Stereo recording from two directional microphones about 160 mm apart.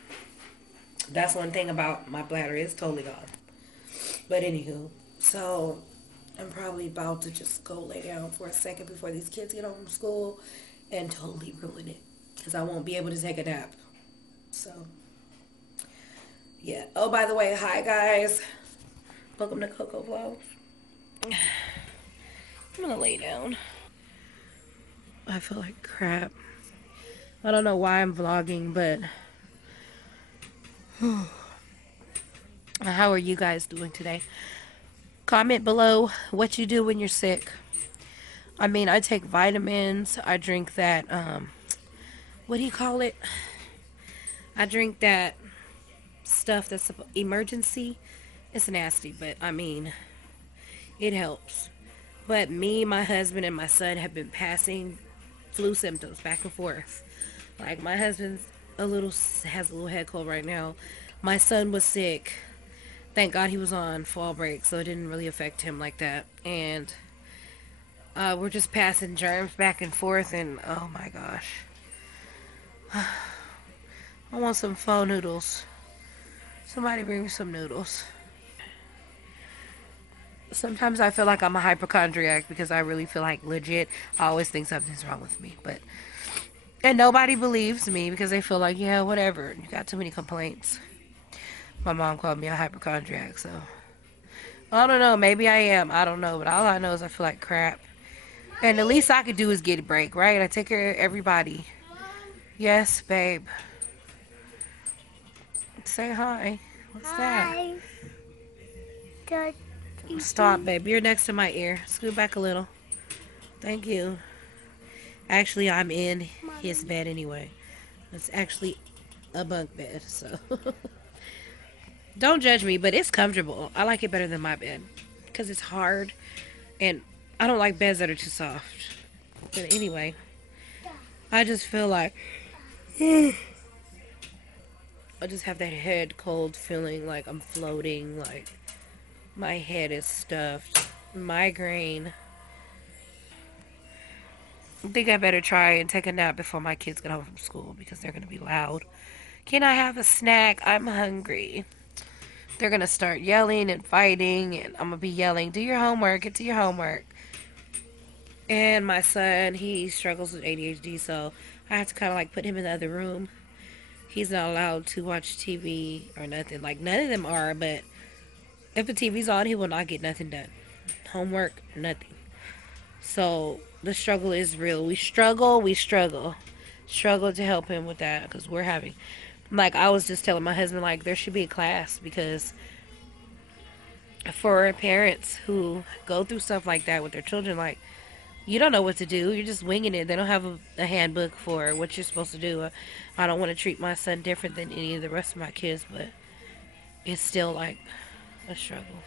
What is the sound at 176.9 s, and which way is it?
Speech, 15° left (ahead or behind).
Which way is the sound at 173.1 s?
55° left (ahead or behind).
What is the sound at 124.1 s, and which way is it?
Speech, 20° left (ahead or behind).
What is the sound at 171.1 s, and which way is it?
Speech, 30° left (ahead or behind).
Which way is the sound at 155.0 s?
10° left (ahead or behind).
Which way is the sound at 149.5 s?
10° left (ahead or behind).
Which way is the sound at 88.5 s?
25° left (ahead or behind).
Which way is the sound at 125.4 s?
25° left (ahead or behind).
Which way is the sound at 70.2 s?
25° left (ahead or behind).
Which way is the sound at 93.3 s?
25° left (ahead or behind).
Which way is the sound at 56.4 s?
40° left (ahead or behind).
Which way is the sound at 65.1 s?
20° left (ahead or behind).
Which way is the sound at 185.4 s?
40° left (ahead or behind).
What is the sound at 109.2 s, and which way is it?
Music, 20° left (ahead or behind).